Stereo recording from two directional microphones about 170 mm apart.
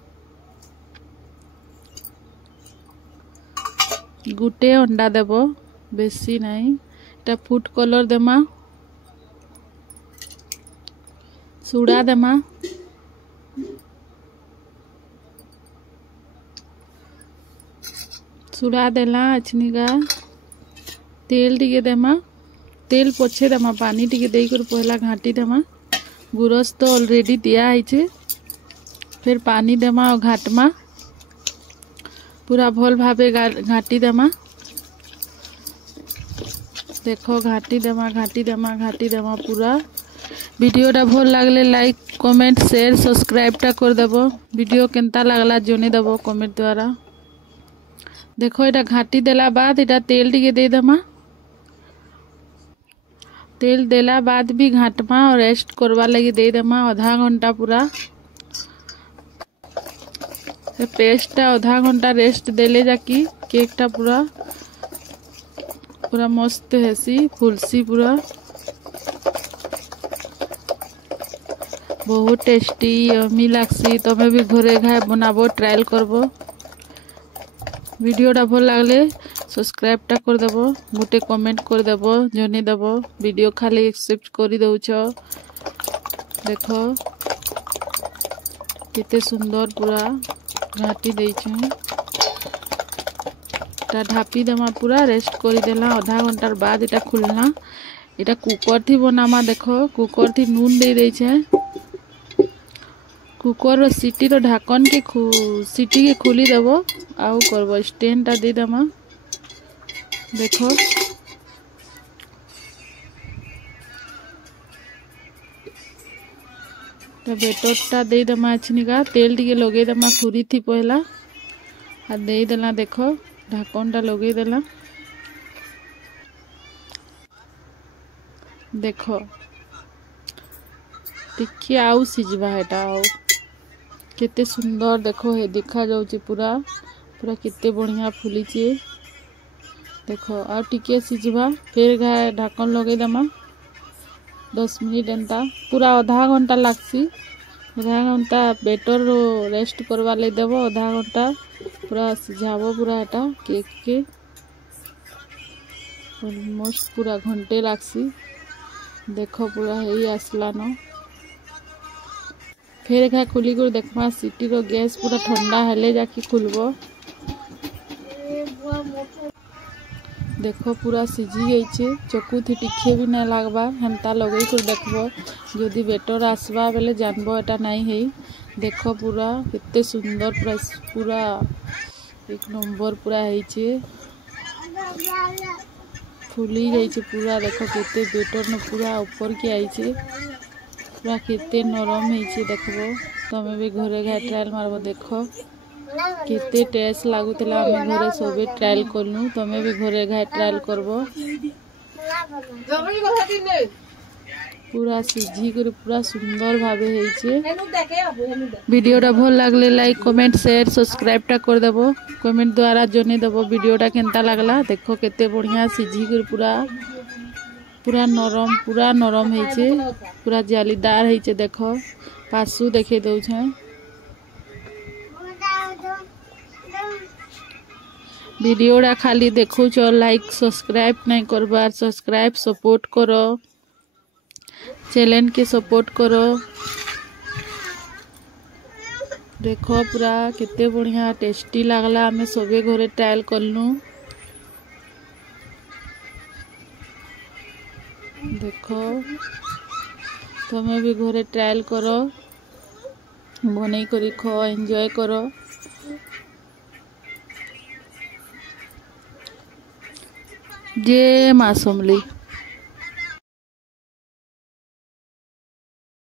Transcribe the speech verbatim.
गुटे अंडा देव बेसी नहीं इटा फूड कलर देमा सोडा देमा सोडा देला अचनिका तेल टिके देमा तेल पछे देमा पानी टिके देई कर पहला घाटी देमा गुरस तो ऑलरेडी दिया है फिर पानी देमा और घाटमा पूरा भल भावे घाटी देमा देखो घाटी देमा घाटी देमा घाटी देमा पूरा वीडियोटा भल लागले लाइक कमेंट शेयर सब्सक्राइबटा कर देबो वीडियो केनता लागला जने देबो कमेंट द्वारा देखो इटा घाटी देला बाद इटा तेल टिके दे देमा तेल देला बाद भी घाटमा और रेस्ट करवा लगी दे देमा आधा घंटा पूरा पेस्टटा आधा घंटा रेस्ट देले जाकि केकटा पूरा पूरा मस्त हेसी फुलसी पूरा बहुत टेस्टी यमी लागसी तमे भी घरे घाय बनाबो ट्रायल करबो वीडियोटा भल लागले सब्सक्राइबटा कर देबो गोटे कमेंट कर देबो जने देबो वीडियो खाली एक्सेप्ट करि दउछ देखो केते सुंदर पूरा घाटी देइछु ता ढापी देमा पूरा रेस्ट करि देला आधा घंटार बाद इटा खुलना इटा कुकर थी बनामा देखो कुकर थी नून दे देइ छे कुकर रो सीटी रो ढाकन के सीटी के खोली देबो आउ करबो स्टैंड ता दे देमा देखो तो बेटरटा दे देमा अचनिका तेल टिके लगे देमा खुरी थी पहला आ दे देला देखो ढाकनटा लगे देला देखो टिके आउ सिजबा हेटा आउ केते सुंदर देखो हे दिखा जाउची पूरा पूरा केते बढ़िया फुली ची देखो आ टिके सिजबा फिर घाय ढाकन लगे देमा दस मिनट एंता पूरा आधा घंटा लागसी आधा घंटा बेटर रेस्ट करवा ले देबो आधा घंटा पूरा सिझाबो पूरा एटा केक के ऑलमोस्ट पूरा घंटे लागसी देखो पूरा हेई आसला न फिर घा खुली कर देखमा सीटी रो गैस पूरा ठंडा हेले जाकि खुलबो देखो पूरा सिझी गई छे चकू थी टिके भी नहीं लागबा हेंता लगे कर देखबो जदि बेटर आसबा बेले जानबो एटा नहीं है देखो पूरा कितने सुंदर पूरा पूरा एक नंबर पूरा है छे फुली जाई छे पूरा देखो कितने बेटर न पूरा ऊपर के आई छे पूरा कितने नरम है छे देखबो तमे भी घरे घाय ट्रायल मारबो देखो केते टेस्ट लागुतला हम घरे सबे ट्रायल करनु तमे भी घरे घाय ट्रायल करबो पूरा सिझी कर पूरा सुंदर भावे है छे वीडियोटा भल लागले लाइक कमेंट शेयर सब्सक्राइबटा कर देबो कमेंट द्वारा जने देबो वीडियोटा केनता लागला देखो केते बढ़िया सिझी कर पूरा पूरा नरम पूरा नरम है छे पूरा जालीदार है छे देखो पासु देखे दउ छे वीडियोटा खाली देखो चो लाइक सब्सक्राइब नहीं करबार सब्सक्राइब सपोर्ट करो चैनल के सपोर्ट करो देखो पूरा कितने बढ़िया टेस्टी लागला हमें सबे घरे ट्रायल करलु देखो तुम्हें भी घरे ट्रायल करो बनै करी खो एंजॉय करो जय माँ समली।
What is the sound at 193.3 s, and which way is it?
Speech, 30° right (ahead or behind).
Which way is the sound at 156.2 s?
25° right (ahead or behind).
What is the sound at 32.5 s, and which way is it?
Speech, 50° right (ahead or behind).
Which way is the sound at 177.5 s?
30° right (ahead or behind).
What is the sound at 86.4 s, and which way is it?
Speech, 50° right (ahead or behind).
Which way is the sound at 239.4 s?
40° right (ahead or behind).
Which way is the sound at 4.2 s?
45° right (ahead or behind).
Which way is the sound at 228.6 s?
50° right (ahead or behind).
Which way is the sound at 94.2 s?
55° right (ahead or behind).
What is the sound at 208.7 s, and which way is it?
Speech, 60° right (ahead or behind).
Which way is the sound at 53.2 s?
50° right (ahead or behind).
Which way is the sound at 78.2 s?
55° right (ahead or behind).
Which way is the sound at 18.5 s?
45° right (ahead or behind).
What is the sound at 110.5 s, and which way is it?
Speech, 55° right (ahead or behind).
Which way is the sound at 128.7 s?
45° right (ahead or behind).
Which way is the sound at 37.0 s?
50° right (ahead or behind).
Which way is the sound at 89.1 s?
50° right (ahead or behind).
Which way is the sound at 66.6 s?
55° right (ahead or behind).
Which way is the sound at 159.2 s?
25° right (ahead or behind).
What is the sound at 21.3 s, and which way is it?
Speech, 45° right (ahead or behind).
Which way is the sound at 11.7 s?
45° right (ahead or behind).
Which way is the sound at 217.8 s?
45° right (ahead or behind).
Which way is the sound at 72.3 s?
60° right (ahead or behind).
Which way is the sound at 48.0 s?
50° right (ahead or behind).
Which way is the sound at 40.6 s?
65° right (ahead or behind).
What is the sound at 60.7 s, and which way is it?
A woman's voice, 55° right (ahead or behind).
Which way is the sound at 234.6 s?
50° right (ahead or behind).